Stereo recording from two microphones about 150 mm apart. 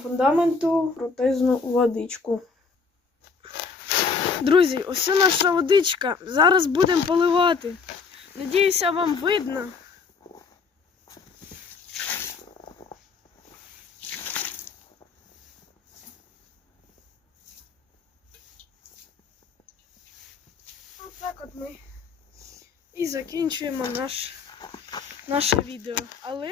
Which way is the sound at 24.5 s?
30° left (ahead or behind).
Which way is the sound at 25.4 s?
40° right (ahead or behind).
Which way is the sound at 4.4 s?
35° right (ahead or behind).